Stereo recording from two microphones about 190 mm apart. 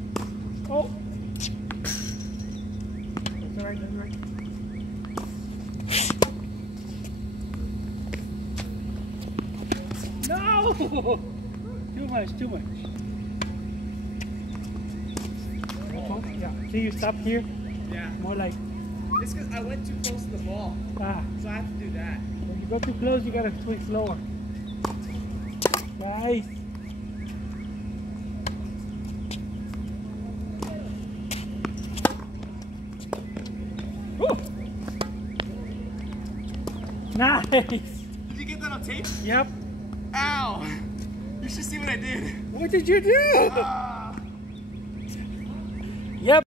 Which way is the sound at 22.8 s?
50° left (ahead or behind).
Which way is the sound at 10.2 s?
55° right (ahead or behind).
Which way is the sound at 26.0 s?
30° left (ahead or behind).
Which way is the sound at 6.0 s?
20° left (ahead or behind).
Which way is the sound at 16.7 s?
45° left (ahead or behind).